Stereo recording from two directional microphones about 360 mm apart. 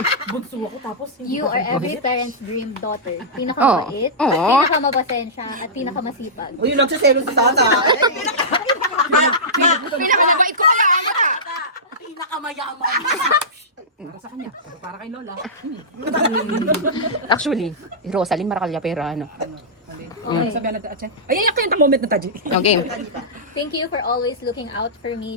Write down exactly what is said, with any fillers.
Bunso ako tapos hindi You are every parent's dream daughter. Pinakamabait, oh. oh. pinakamapasensya, at pinakamasipag. O, yung nagsaselo sa tata. Pinakamabait ko kaya ang mata. Pinakamayaman. Para sa kanya, para kay Lola. Actually, Rosalyn Maracalla pera ano. Okay. Sabihan natin, Achen. Ay, ayak yung moment na taji. Okay. Thank you for always looking out for me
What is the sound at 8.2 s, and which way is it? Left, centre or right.
Speech, centre.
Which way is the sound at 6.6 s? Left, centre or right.
Right.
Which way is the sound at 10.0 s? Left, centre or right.
Right.